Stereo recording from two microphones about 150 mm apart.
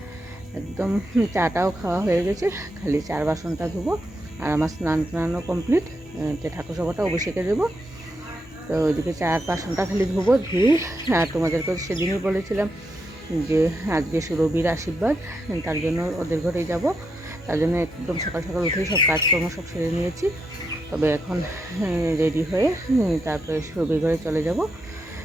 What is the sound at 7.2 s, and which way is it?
Speech, 20° right (ahead or behind).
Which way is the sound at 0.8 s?
15° right (ahead or behind).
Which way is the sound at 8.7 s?
20° right (ahead or behind).